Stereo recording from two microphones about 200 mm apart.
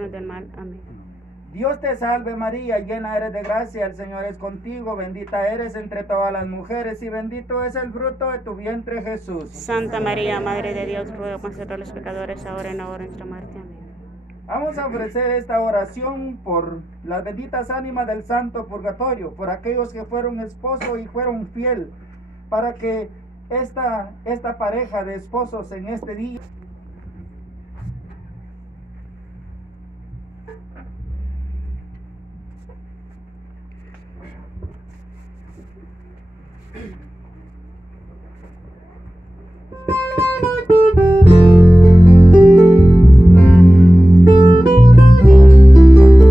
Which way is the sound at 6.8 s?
15° left (ahead or behind).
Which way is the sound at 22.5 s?
15° left (ahead or behind).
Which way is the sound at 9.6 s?
Centre (ahead or behind).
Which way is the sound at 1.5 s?
15° left (ahead or behind).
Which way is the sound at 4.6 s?
10° left (ahead or behind).